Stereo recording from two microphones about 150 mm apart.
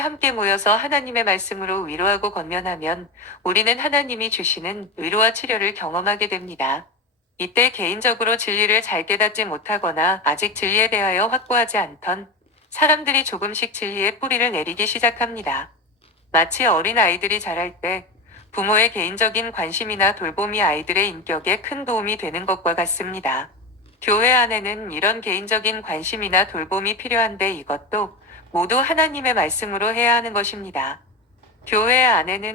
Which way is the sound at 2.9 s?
55° left (ahead or behind).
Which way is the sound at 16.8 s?
10° left (ahead or behind).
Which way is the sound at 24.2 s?
10° left (ahead or behind).